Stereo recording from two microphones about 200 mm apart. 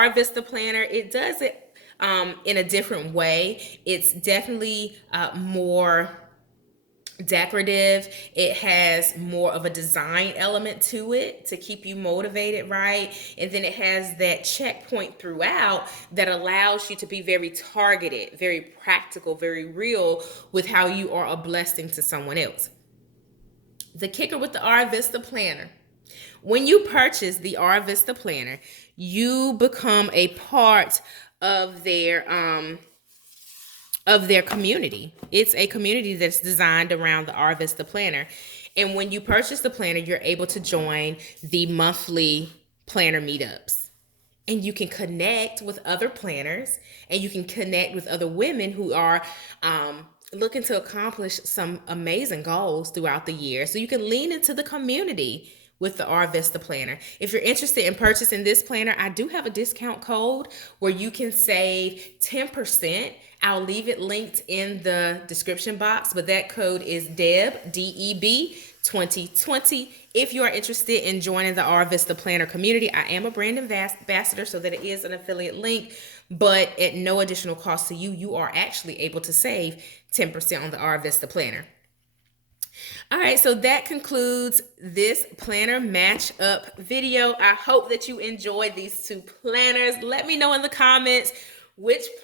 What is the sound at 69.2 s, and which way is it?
A woman's voice, 55° right (ahead or behind).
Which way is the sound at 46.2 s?
60° right (ahead or behind).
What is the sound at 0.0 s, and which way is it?
A woman's voice, 60° right (ahead or behind).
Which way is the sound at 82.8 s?
60° right (ahead or behind).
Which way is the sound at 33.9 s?
50° right (ahead or behind).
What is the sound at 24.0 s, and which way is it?
Speech, 60° right (ahead or behind).